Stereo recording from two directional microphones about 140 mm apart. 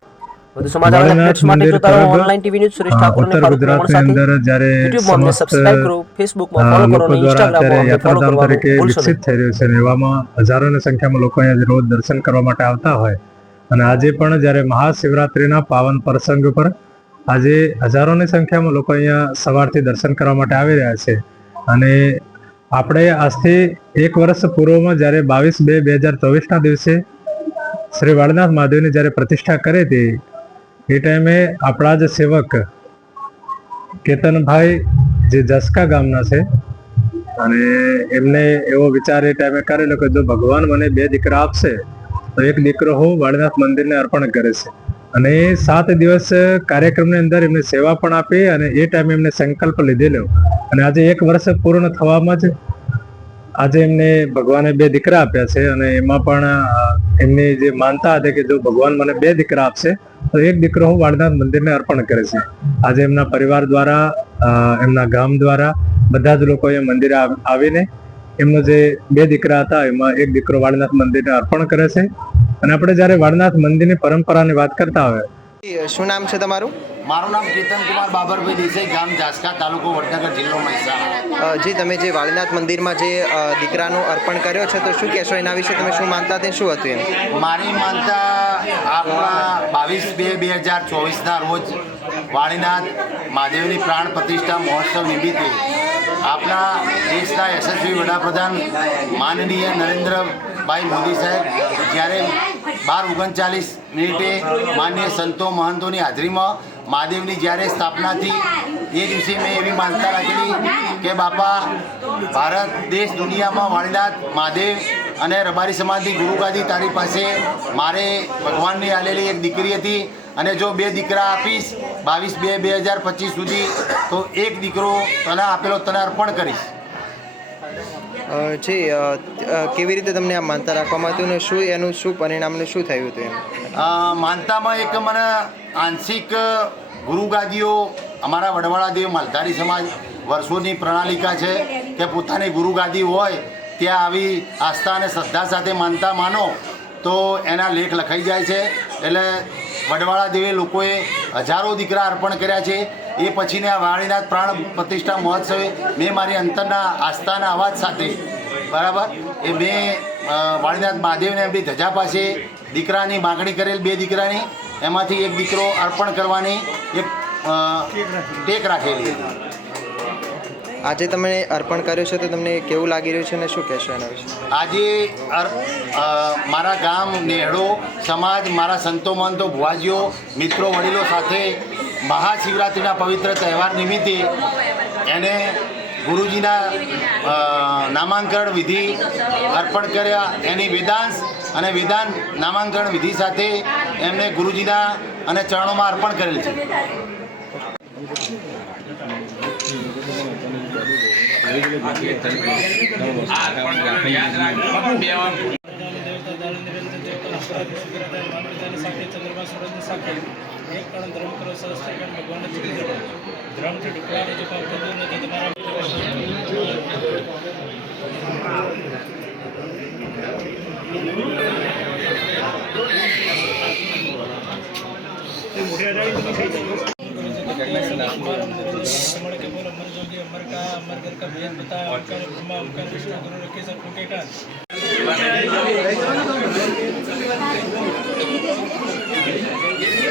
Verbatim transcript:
વધુ સમાચાર અને અપડેટ્સ માટે જોતા રહો online TV news. Suresh Thakor અને ફારૂક મોહમ્મદ સાથે YouTube માં સબસ્ક્રાઇબ કરો, Facebook માં ફોલો કરો અને Instagram માં ફોલો કરવાનું ભૂલશો નહીં. થઈ રહ્યું છે એવામાં હજારોની સંખ્યામાં લોકો અહીંયા રોજ દર્શન કરવા માટે આવતા હોય અને આજે પણ જ્યારે મહાશિવરાત્રિના પાવન પ્રસંગ પર આજે હજારોની સંખ્યામાં લોકો અહીંયા સવારથી દર્શન કરવા માટે આવી રહ્યા છે. અને આપણે આજથી એક વર્ષ પૂર્વમાં જ્યારે બાવીસ બે બે હજાર ચોવીસના દિવસે શ્રી વાળનાથ મહાદેવની જ્યારે પ્રતિષ્ઠા કરી હતી એ ટાઈમે આપણા જ સેવક કેતનભાઈ જે જસકા ગામના છે અને એમને એવો વિચાર એ ટાઈમે કરેલો કે જો ભગવાન મને બે દીકરા આપશે તો એક દીકરો હું વાળનાથ મંદિરને અર્પણ કરે છે. અને સાત દિવસ કાર્યક્રમની અંદર એમને સેવા પણ આપી અને એ ટાઈમે એમને સંકલ્પ લીધેલો અને આજે એક વર્ષ પૂર્ણ થવામાં જ આજે એમને ભગવાને બે દીકરા આપ્યા છે. અને એમાં પણ એમની જે માનતા હતી કે જો ભગવાન મને બે દીકરા આપશે તો એક દીકરો હું વાળનાથ મંદિરને અર્પણ કરે છે. આજે એમના પરિવાર દ્વારા એમના ગામ દ્વારા બધા જ લોકો એ મંદિરે આવીને એમનો જે બે દીકરા હતા એમાં એક દીકરો વાળનાથ મંદિરને અર્પણ કરે છે. અને આપણે જ્યારે વાળનાથ મંદિરની પરંપરાની વાત કરતા હોય. શું નામ છે તમારું? મારું નામ કેતનકુમાર બાબરભાઈ દેસાઈ, ગામ જાસકા, તાલુકો વડનગર, જિલ્લો મહેસાણા. જી, તમે જે વાળનાથ મંદિરમાં જે દીકરાનું અર્પણ કર્યો છે તો શું કહેશો એના વિશે? તમે શું માનતા હતા, શું હતું એમ? મારી માનતા આપણા બાવીસ બે બે હજાર ચોવીસના રોજ વાળીનાથ મહાદેવની પ્રાણ પ્રતિષ્ઠા મહોત્સવ નિમિત્તે આપણા દેશના યશસ્વી વડાપ્રધાન માનનીય નરેન્દ્રભાઈ મોદી સાહેબ જ્યારે બાર ઓગણચાલીસ મિનિટે માન્ય સંતો મહંતોની હાજરીમાં મહાદેવની જ્યારે સ્થાપનાથી એ દિવસે મેં એવી માનતા રાખેલી કે બાપા ભારત દેશ દુનિયામાં વાળીનાથ મહાદેવ અને રબારી સમાજની ગુરુગાદી તારી પાસે મારે ભગવાનની આલેલી એક દીકરી હતી અને જો બે દીકરા આપીશ બાવીસ બે બે હજાર પચીસ સુધી તો એક દીકરો તને આપેલો તને અર્પણ કરીશ. જી, કેવી રીતે તમને આ માનતા રાખવામાં હતું ને શું એનું શું પરિણામને શું થયું હતું એમ? માનતામાં એક મને આંશિક ગુરુગાદીઓ અમારા વડવાળા દેવ માલધારી સમાજ વર્ષોની પ્રણાલિકા છે કે પોતાની ગુરુગાદી હોય ત્યાં આવી આસ્થા અને શ્રદ્ધા સાથે માનતા માનો તો એના લેખ લખાઈ જાય છે. એટલે વડવાળા દેવે લોકોએ હજારો દીકરા અર્પણ કર્યા છે. એ પછીને આ વાળીનાથ પ્રાણ પ્રતિષ્ઠા મહોત્સવે મેં મારી અંતરના આસ્થાના અવાજ સાથે બરાબર એ મેં વાળીનાથ મહાદેવને એમની ધજા પાસે દીકરાની માગણી કરેલ, બે દીકરાની એમાંથી એક દીકરો અર્પણ કરવાની એક ટેક રાખેલી. આજે તમે અર્પણ કર્યો છે તો તમને કેવું લાગી રહ્યું છે અને શું કહેશો એના વિશે? આજે મારા ગામ નેહડો સમાજ, મારા સંતો મંતો, ભુવાજીઓ, મિત્રો, વડીલો સાથે મહાશિવરાત્રિના પવિત્ર તહેવાર નિમિત્તે એને ગુરુજીના નામાંકરણ વિધિ અર્પણ કર્યા. એની વેદાંશ અને વેદાંત નામાંકરણ વિધિ સાથે એમને ગુરુજીના અને ચરણોમાં અર્પણ કરેલ છે. એક પણ ધર્મ કરો સહસ્ત્ર પણ ભગવાન ધર્મથી ઢુકવાનો જો પાપ થતો નથી તમારા अमर का अमर घर का भेद बता अमर ब्रह्मा अमर विष्णु गुरु रखे सब टूटे का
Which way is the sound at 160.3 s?
10° left (ahead or behind).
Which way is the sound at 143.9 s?
10° left (ahead or behind).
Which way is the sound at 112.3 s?
10° left (ahead or behind).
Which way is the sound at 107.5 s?
5° left (ahead or behind).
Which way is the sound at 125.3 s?
5° left (ahead or behind).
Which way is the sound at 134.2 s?
40° left (ahead or behind).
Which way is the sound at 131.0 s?
10° left (ahead or behind).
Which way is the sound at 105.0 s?
5° left (ahead or behind).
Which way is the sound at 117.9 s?
40° left (ahead or behind).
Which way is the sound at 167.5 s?
10° left (ahead or behind).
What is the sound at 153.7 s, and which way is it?
A man's voice, 10° left (ahead or behind).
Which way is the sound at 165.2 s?
10° left (ahead or behind).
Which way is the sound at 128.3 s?
10° left (ahead or behind).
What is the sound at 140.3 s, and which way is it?
Speech, 5° left (ahead or behind).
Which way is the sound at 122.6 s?
5° left (ahead or behind).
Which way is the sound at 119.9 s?
5° left (ahead or behind).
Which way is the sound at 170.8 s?
10° left (ahead or behind).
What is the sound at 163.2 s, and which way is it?
A man's voice, 10° left (ahead or behind).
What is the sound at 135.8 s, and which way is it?
Speech, 40° left (ahead or behind).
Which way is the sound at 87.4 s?
5° left (ahead or behind).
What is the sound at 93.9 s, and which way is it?
A man's voice, 5° left (ahead or behind).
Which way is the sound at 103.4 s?
5° left (ahead or behind).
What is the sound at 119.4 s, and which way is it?
Speech, 40° left (ahead or behind).